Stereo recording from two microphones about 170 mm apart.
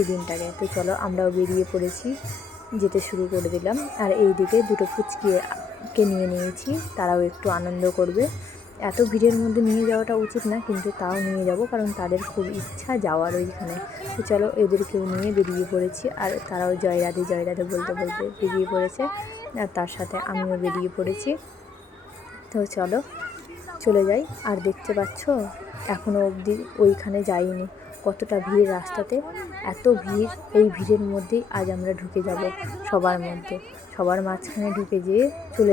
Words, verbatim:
দিনটাকে। তো চলো আমরাও বেরিয়ে পড়েছি, যেতে শুরু করে দিলাম। আর এইদিকে দুটো পুচকিকে নিয়ে নিয়েছি, তারাও একটু আনন্দ করবে। এত ভিড়ের মধ্যে নিয়ে যাওয়াটা উচিত না, কিন্তু তাও নিয়ে যাব, কারণ তাদের খুব ইচ্ছা যাওয়ার ওইখানে। তো চলো এদেরকেও নিয়ে বেরিয়ে পড়েছি, আর তারাও জয় রাধে জয় রাধে বলতে বলতে বেরিয়ে পড়েছে, আর তার সাথে আমিও বেরিয়ে পড়েছি। তো চলো চলে যাই। আর দেখতে পাচ্ছ এখনও অবধি ওইখানে যাইনি, কতটা ভিড় রাস্তাতে, এত ভিড়। এই ভিড়ের মধ্যেই আজ আমরা ঢুকে যাব, সবার মধ্যে, সবার মাঝখানে ঢুকে যেয়ে চলে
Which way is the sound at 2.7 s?
15° left (ahead or behind).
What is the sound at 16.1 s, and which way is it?
Speech, 15° left (ahead or behind).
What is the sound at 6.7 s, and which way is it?
Speech, 15° left (ahead or behind).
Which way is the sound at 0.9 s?
10° left (ahead or behind).